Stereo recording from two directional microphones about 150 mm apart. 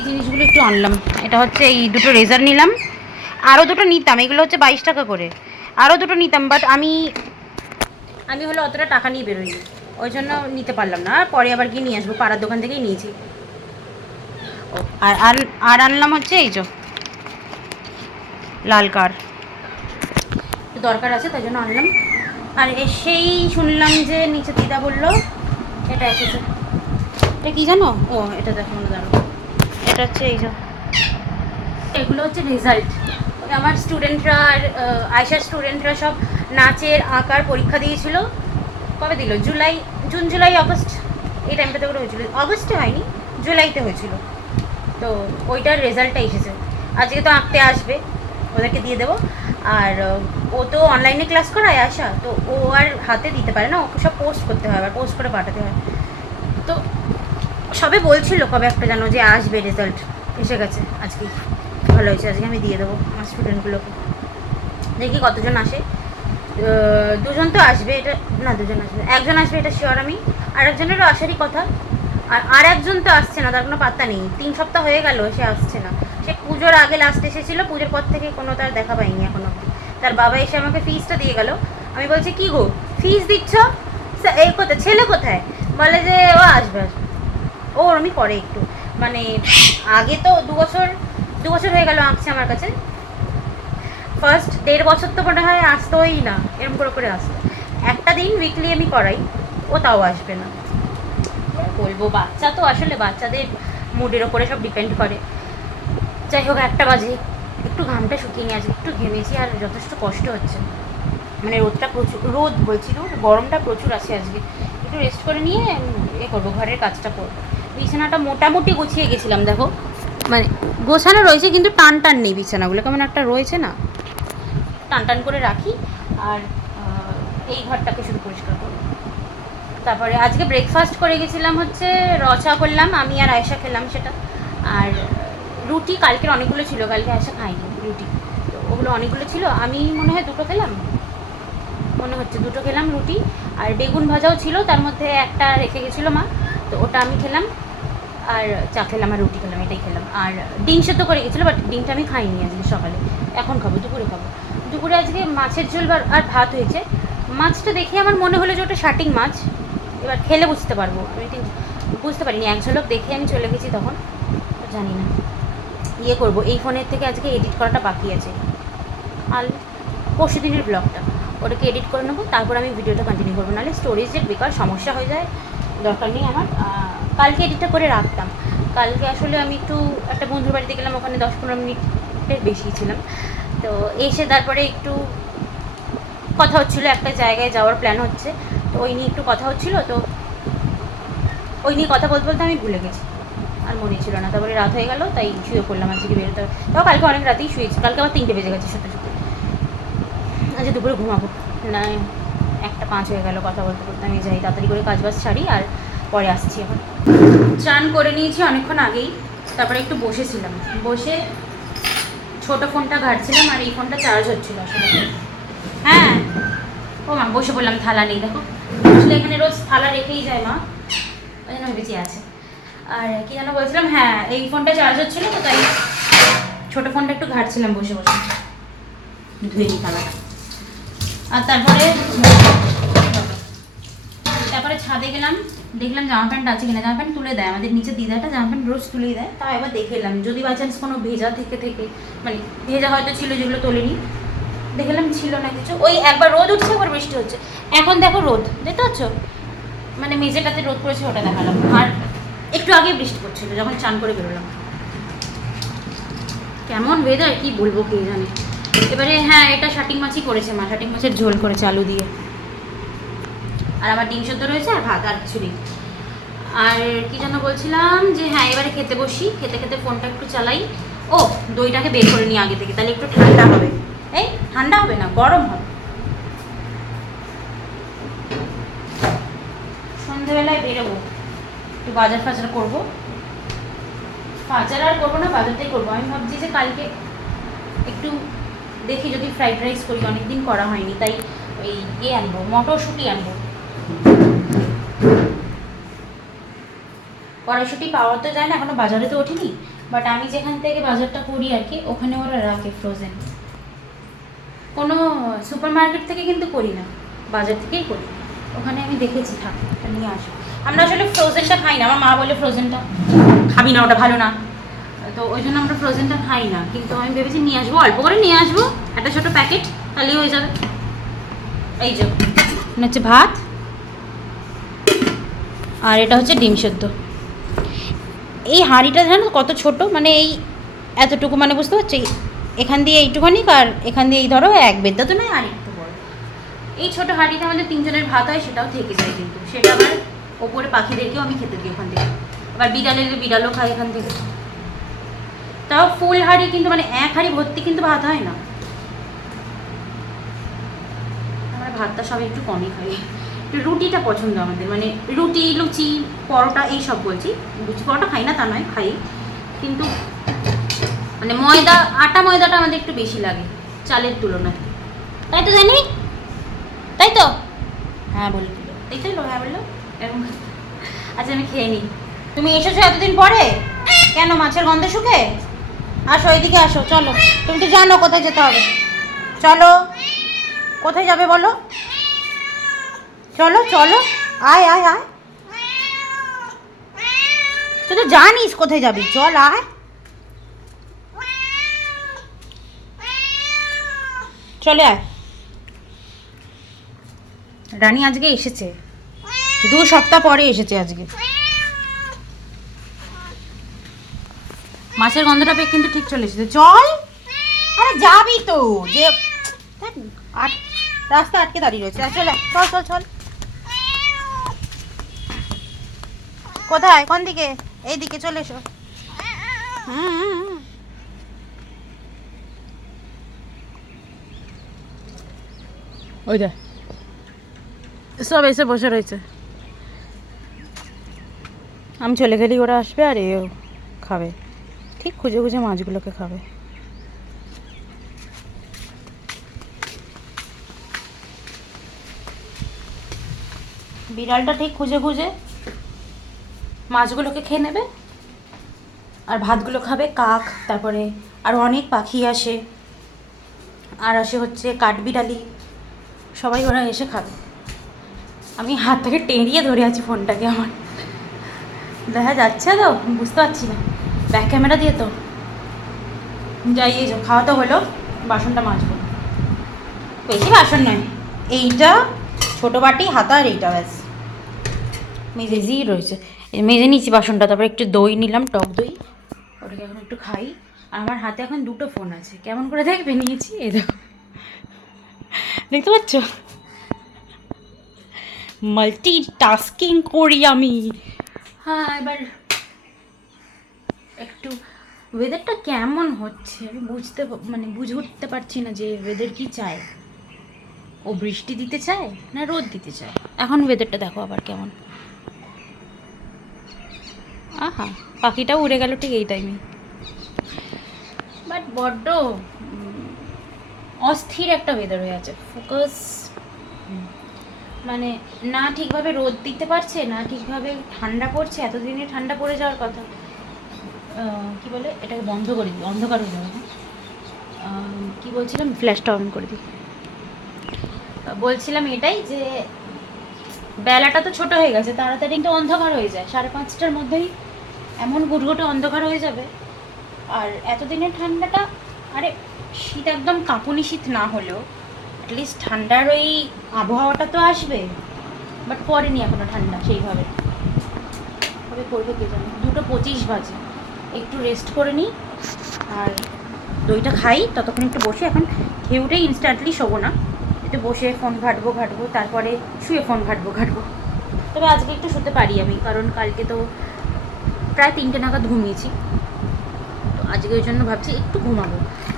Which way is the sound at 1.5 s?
10° right (ahead or behind).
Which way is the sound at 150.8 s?
10° right (ahead or behind).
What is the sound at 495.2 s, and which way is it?
Speech, 10° right (ahead or behind).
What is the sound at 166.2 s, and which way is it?
A woman's voice, 10° right (ahead or behind).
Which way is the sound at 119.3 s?
45° right (ahead or behind).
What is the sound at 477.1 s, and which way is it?
A woman's voice, 10° left (ahead or behind).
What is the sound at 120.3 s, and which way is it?
A woman's voice, 20° right (ahead or behind).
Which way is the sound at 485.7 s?
20° left (ahead or behind).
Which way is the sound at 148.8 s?
10° right (ahead or behind).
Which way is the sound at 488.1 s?
25° left (ahead or behind).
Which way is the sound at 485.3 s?
15° left (ahead or behind).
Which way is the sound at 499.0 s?
35° right (ahead or behind).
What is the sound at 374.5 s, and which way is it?
A woman's voice, centre (ahead or behind).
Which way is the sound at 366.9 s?
Centre (ahead or behind).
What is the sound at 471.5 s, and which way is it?
A woman's voice, centre (ahead or behind).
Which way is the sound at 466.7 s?
Centre (ahead or behind).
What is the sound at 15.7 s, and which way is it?
A woman's voice, 30° right (ahead or behind).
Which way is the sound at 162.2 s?
10° right (ahead or behind).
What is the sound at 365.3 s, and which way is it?
A woman's voice, 50° right (ahead or behind).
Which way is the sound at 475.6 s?
10° left (ahead or behind).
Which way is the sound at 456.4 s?
5° right (ahead or behind).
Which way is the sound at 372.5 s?
5° right (ahead or behind).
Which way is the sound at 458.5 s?
5° left (ahead or behind).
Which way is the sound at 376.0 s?
20° right (ahead or behind).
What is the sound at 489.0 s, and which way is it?
A woman's voice, 20° left (ahead or behind).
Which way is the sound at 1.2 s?
30° right (ahead or behind).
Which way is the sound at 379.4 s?
15° right (ahead or behind).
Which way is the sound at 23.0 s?
40° right (ahead or behind).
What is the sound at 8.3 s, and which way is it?
A woman's voice, 5° left (ahead or behind).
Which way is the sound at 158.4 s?
10° right (ahead or behind).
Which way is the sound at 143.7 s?
15° right (ahead or behind).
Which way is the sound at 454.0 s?
10° left (ahead or behind).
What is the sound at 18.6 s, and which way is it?
Speech, 15° right (ahead or behind).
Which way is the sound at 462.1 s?
10° right (ahead or behind).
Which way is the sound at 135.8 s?
10° right (ahead or behind).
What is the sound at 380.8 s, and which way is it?
Speech, 15° right (ahead or behind).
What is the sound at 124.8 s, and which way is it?
A woman's voice, centre (ahead or behind).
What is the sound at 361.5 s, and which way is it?
A woman's voice, centre (ahead or behind).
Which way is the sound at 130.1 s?
10° right (ahead or behind).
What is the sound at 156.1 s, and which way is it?
A woman's voice, 15° right (ahead or behind).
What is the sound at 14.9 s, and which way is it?
Speech, 20° right (ahead or behind).